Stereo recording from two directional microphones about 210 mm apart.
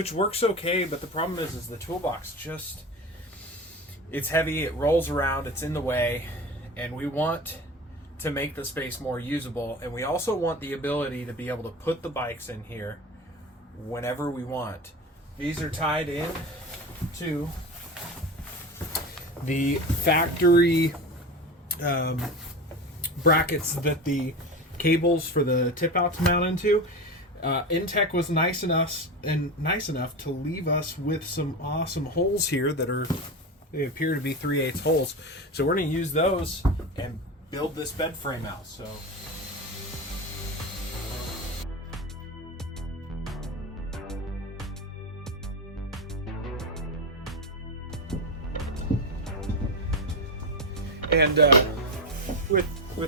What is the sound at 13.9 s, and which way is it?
Speech, 10° left (ahead or behind).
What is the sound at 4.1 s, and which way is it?
Speech, 10° left (ahead or behind).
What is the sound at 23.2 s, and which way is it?
Speech, 45° left (ahead or behind).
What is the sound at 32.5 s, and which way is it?
Speech, 55° left (ahead or behind).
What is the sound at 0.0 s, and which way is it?
Speech, 30° left (ahead or behind).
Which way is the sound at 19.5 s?
45° left (ahead or behind).